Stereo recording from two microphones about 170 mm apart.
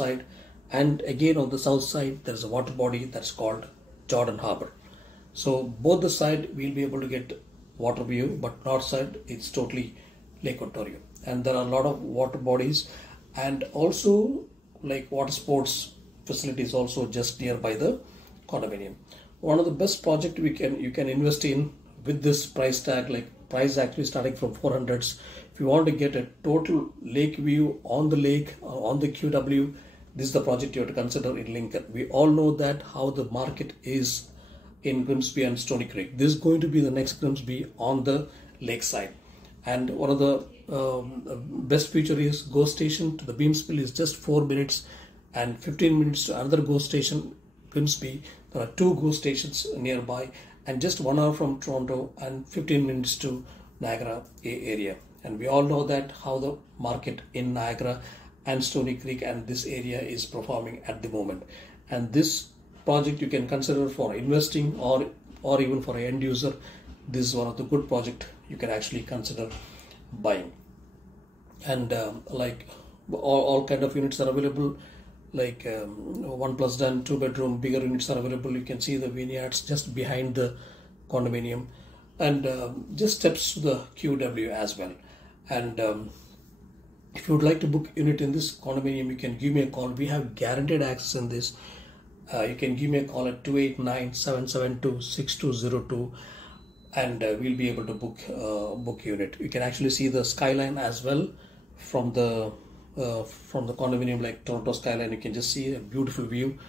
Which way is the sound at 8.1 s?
5° right (ahead or behind).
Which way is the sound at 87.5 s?
Centre (ahead or behind).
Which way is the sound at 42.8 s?
10° right (ahead or behind).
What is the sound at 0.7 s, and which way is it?
Speech, centre (ahead or behind).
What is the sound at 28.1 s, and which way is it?
Speech, 15° right (ahead or behind).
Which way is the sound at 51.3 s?
10° right (ahead or behind).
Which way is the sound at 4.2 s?
10° right (ahead or behind).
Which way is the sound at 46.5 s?
10° right (ahead or behind).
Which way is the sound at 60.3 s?
Centre (ahead or behind).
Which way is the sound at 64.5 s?
5° right (ahead or behind).